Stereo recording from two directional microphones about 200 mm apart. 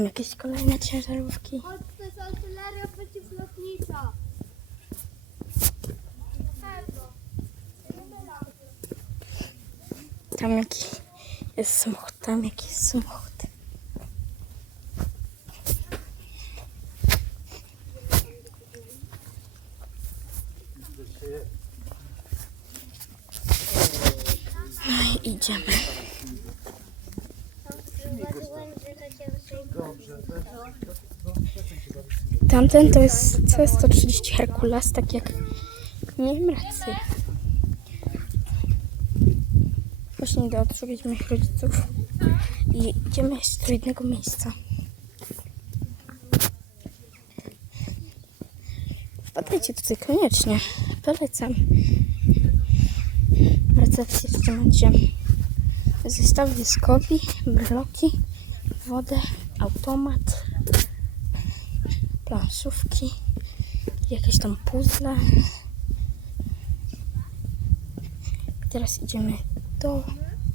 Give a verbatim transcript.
Jakieś kolejne ciężarówki. Chodźcie, z artyleria przeciwlotnicza. Tam jakiś jest samochód, tam jakiś samochód. No i idziemy. Tamten to jest C sto trzydzieści Herkules, tak jak nie wiem racji. Właśnie idę odszukać moich rodziców i idziemy jeszcze do jednego miejsca. Wpadajcie tutaj koniecznie, polecam. W recepcji jeszcze macie zestaw dyskowi, breloki, wodę, automat, planszówki, jakieś tam puzzle. Teraz idziemy do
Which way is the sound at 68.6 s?
10° left (ahead or behind).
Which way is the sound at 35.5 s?
25° right (ahead or behind).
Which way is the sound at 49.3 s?
15° left (ahead or behind).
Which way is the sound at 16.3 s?
15° left (ahead or behind).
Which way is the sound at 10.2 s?
5° right (ahead or behind).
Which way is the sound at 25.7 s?
30° left (ahead or behind).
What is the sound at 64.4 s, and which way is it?
Speech, 20° left (ahead or behind).